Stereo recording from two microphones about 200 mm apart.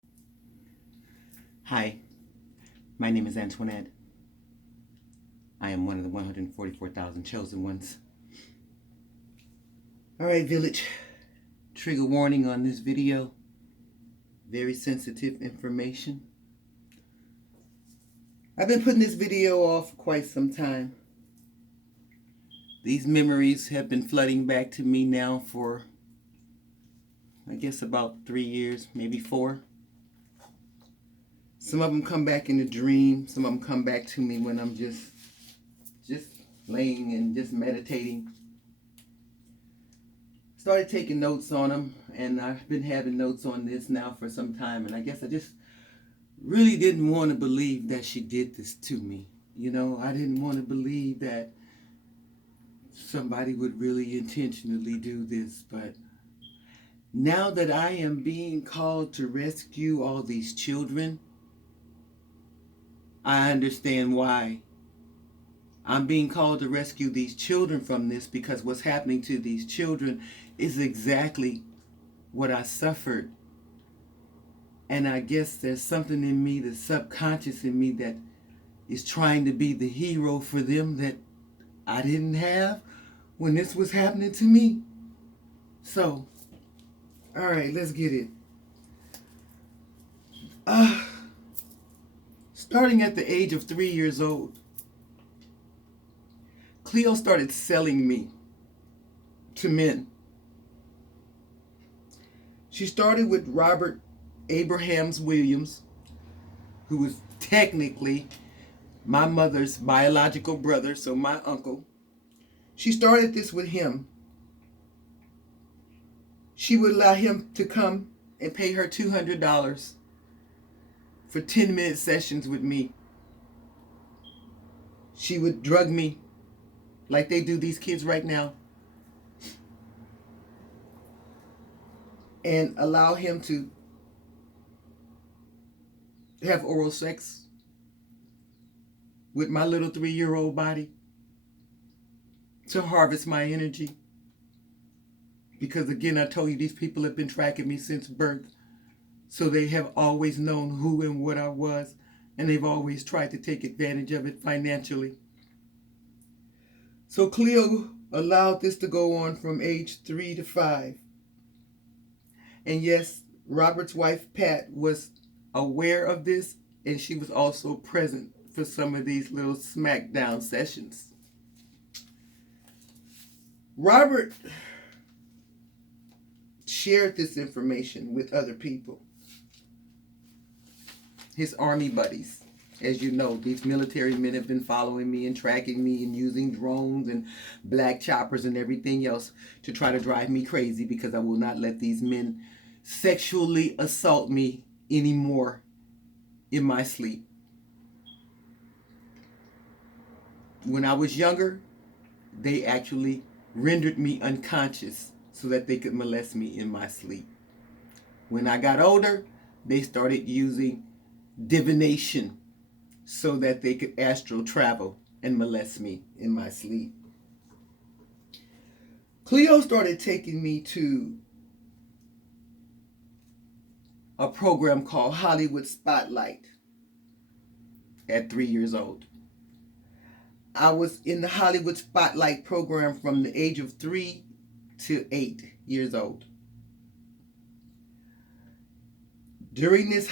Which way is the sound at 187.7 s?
45° left (ahead or behind).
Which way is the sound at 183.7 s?
45° left (ahead or behind).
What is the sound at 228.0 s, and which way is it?
Speech, 40° left (ahead or behind).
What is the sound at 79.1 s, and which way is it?
Speech, 40° left (ahead or behind).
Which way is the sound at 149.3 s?
40° left (ahead or behind).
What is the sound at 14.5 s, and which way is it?
Speech, 40° left (ahead or behind).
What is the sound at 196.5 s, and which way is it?
Speech, 40° left (ahead or behind).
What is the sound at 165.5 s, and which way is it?
Speech, 40° left (ahead or behind).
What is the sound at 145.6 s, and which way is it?
Speech, 40° left (ahead or behind).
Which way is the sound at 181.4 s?
45° left (ahead or behind).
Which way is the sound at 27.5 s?
40° left (ahead or behind).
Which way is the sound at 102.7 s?
35° left (ahead or behind).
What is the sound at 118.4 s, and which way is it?
Speech, 40° left (ahead or behind).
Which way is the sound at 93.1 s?
40° left (ahead or behind).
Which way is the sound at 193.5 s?
40° left (ahead or behind).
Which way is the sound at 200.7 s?
40° left (ahead or behind).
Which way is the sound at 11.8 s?
50° left (ahead or behind).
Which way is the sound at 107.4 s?
40° left (ahead or behind).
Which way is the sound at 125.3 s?
40° left (ahead or behind).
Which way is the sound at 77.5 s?
50° left (ahead or behind).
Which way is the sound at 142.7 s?
40° left (ahead or behind).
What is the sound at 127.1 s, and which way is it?
Speech, 40° left (ahead or behind).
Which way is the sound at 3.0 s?
40° left (ahead or behind).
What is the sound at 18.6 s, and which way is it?
Speech, 30° left (ahead or behind).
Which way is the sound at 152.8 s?
40° left (ahead or behind).